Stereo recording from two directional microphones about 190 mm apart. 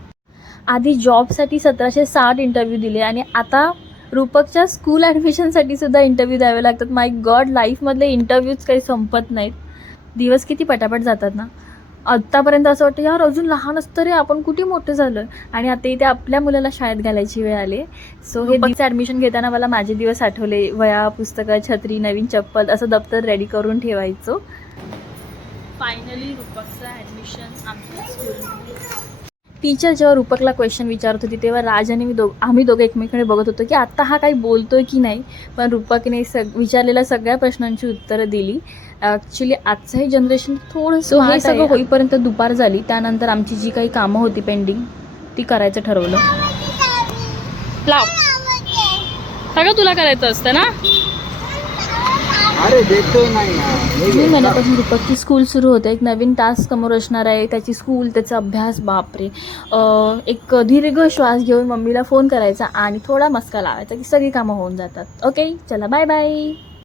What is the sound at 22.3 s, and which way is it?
A woman's voice, 15° left (ahead or behind).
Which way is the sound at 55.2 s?
30° left (ahead or behind).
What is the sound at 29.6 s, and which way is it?
A woman's voice, 20° left (ahead or behind).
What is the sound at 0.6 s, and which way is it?
A woman's voice, 15° left (ahead or behind).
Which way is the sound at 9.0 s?
30° left (ahead or behind).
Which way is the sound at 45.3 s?
15° left (ahead or behind).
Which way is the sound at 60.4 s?
20° left (ahead or behind).